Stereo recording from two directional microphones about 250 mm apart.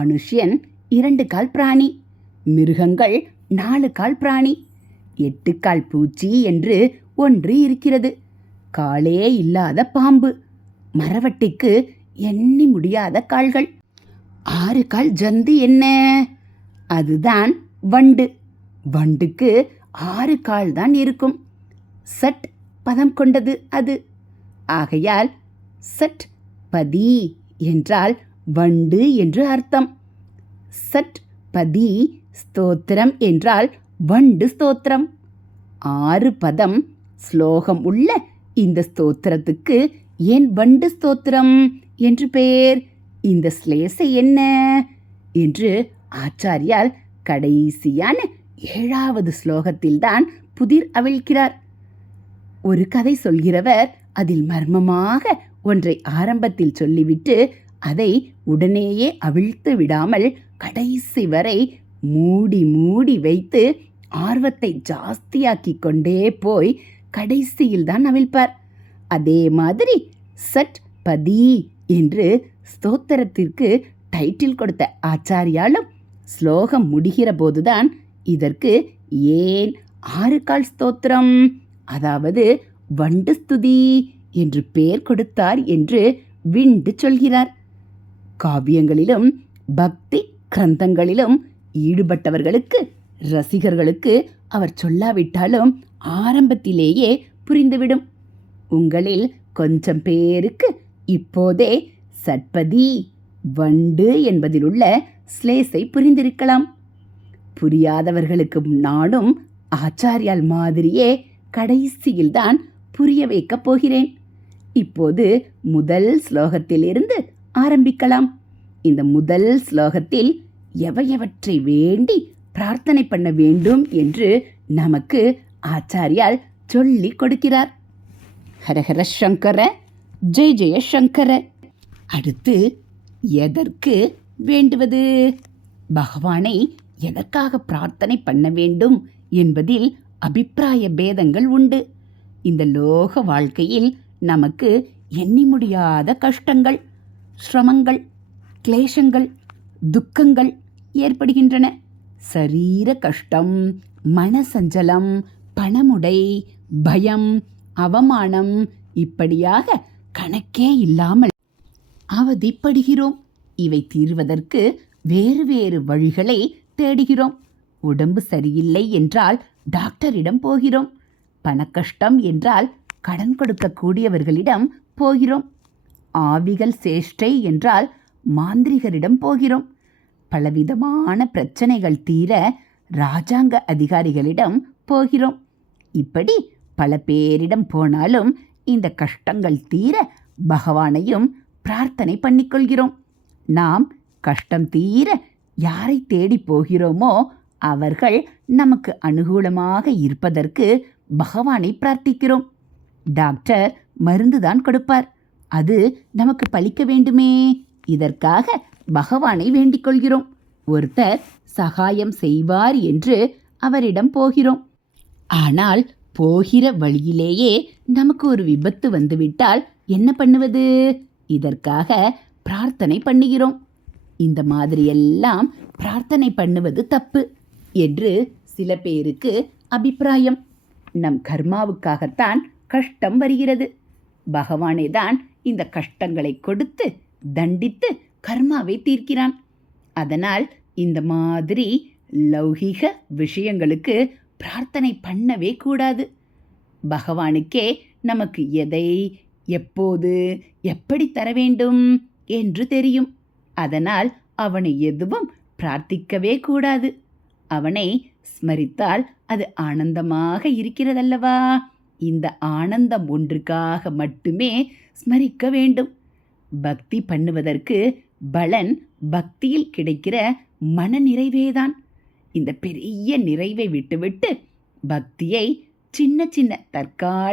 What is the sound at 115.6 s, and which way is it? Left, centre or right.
A woman's voice, centre.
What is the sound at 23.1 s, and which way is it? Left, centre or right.
Speech, centre.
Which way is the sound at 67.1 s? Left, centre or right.
Centre.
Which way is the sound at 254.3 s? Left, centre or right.
Centre.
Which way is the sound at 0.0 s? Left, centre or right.
Centre.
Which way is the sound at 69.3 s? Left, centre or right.
Centre.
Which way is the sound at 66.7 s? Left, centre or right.
Right.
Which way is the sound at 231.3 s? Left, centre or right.
Centre.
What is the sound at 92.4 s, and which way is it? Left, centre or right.
Speech, centre.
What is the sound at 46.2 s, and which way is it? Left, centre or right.
A woman's voice, centre.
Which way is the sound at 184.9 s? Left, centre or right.
Centre.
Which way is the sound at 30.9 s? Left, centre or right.
Centre.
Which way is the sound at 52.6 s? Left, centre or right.
Centre.